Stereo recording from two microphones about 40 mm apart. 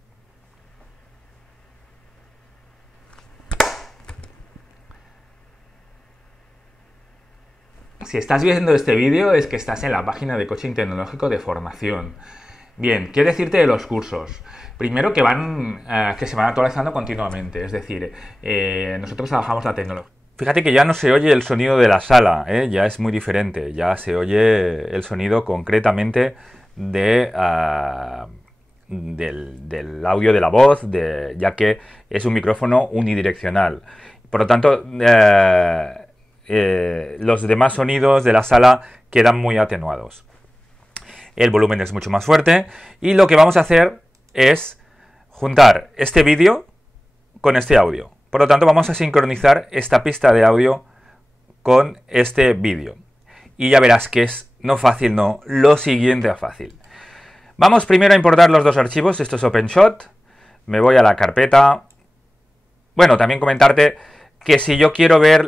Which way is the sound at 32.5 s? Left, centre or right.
Centre.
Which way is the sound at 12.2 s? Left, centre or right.
Centre.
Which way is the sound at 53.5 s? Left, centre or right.
Centre.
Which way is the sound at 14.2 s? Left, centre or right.
Centre.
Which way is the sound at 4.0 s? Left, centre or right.
Left.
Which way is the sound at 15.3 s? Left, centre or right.
Centre.